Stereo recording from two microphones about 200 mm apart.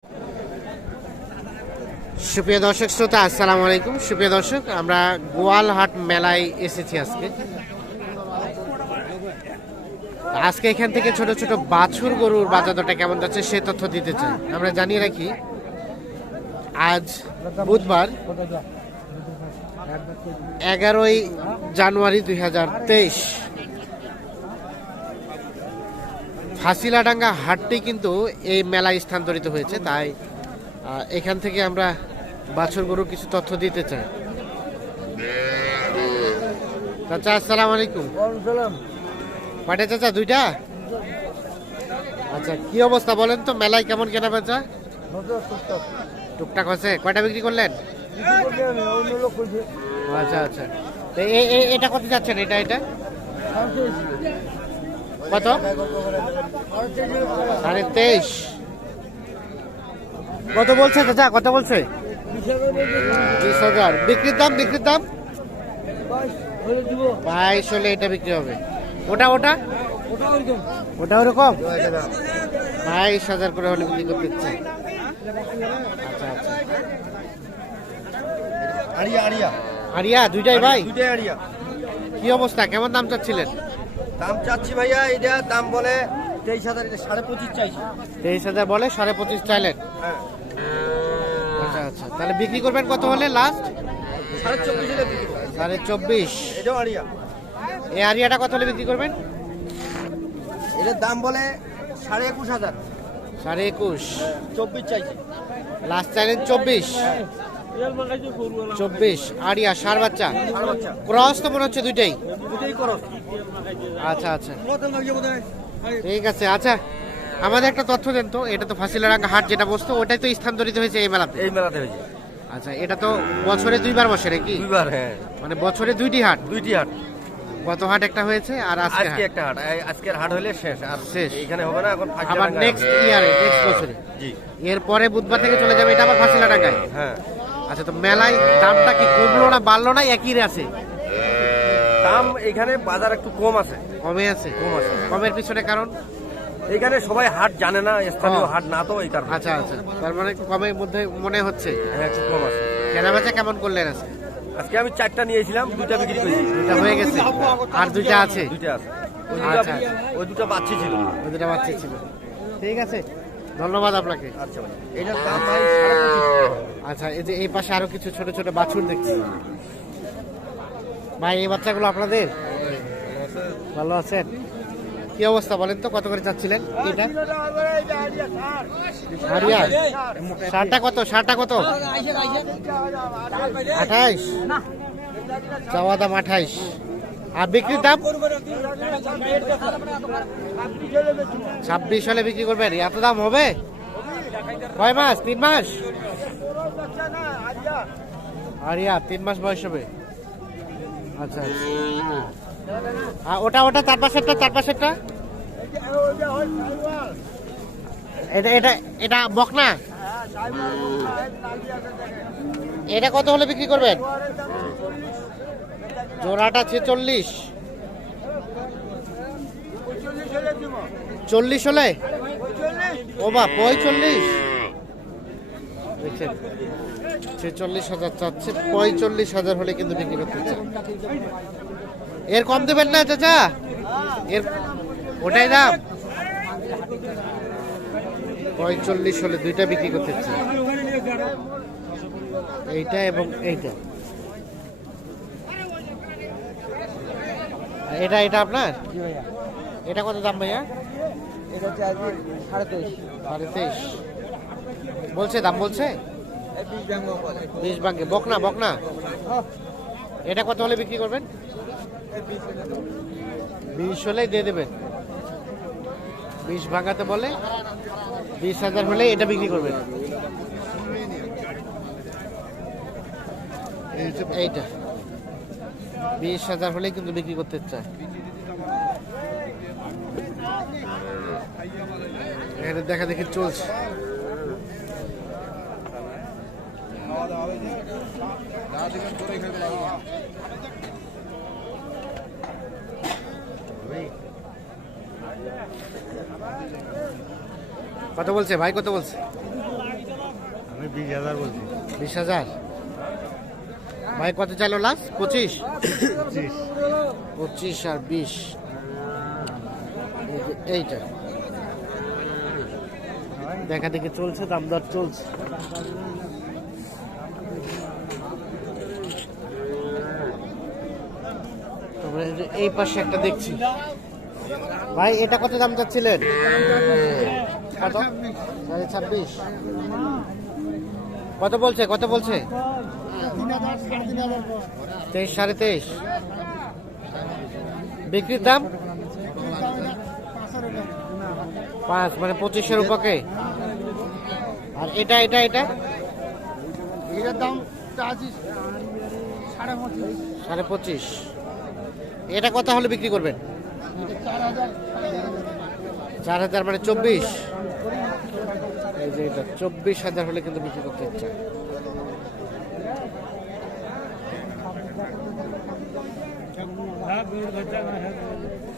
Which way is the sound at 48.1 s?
60° right (ahead or behind).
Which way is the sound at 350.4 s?
Centre (ahead or behind).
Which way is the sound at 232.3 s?
Centre (ahead or behind).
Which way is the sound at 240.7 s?
55° right (ahead or behind).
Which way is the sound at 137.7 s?
Centre (ahead or behind).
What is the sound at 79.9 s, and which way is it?
Speech, 5° left (ahead or behind).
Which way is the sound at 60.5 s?
10° left (ahead or behind).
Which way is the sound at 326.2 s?
40° left (ahead or behind).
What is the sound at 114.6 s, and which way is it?
Speech, 45° right (ahead or behind).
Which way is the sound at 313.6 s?
Centre (ahead or behind).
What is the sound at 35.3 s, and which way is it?
Moo, 55° right (ahead or behind).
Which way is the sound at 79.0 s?
45° right (ahead or behind).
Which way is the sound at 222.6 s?
Centre (ahead or behind).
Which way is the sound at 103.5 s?
Centre (ahead or behind).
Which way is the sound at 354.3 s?
25° right (ahead or behind).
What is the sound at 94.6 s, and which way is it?
A man's voice, 45° left (ahead or behind).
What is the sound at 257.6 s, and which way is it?
A man's voice, 5° left (ahead or behind).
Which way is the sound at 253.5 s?
5° left (ahead or behind).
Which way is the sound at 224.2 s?
40° left (ahead or behind).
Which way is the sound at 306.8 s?
25° right (ahead or behind).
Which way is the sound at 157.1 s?
35° right (ahead or behind).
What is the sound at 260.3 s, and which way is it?
A man's voice, 5° left (ahead or behind).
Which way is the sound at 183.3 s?
15° right (ahead or behind).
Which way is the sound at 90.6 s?
50° left (ahead or behind).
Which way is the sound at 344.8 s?
10° left (ahead or behind).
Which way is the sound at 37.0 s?
5° left (ahead or behind).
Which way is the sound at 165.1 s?
20° left (ahead or behind).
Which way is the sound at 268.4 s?
5° left (ahead or behind).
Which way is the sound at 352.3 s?
Centre (ahead or behind).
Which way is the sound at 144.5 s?
35° left (ahead or behind).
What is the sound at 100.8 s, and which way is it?
Speech, 15° right (ahead or behind).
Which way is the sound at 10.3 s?
Centre (ahead or behind).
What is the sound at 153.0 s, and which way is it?
A man's voice, centre (ahead or behind).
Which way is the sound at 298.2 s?
Centre (ahead or behind).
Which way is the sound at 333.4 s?
40° left (ahead or behind).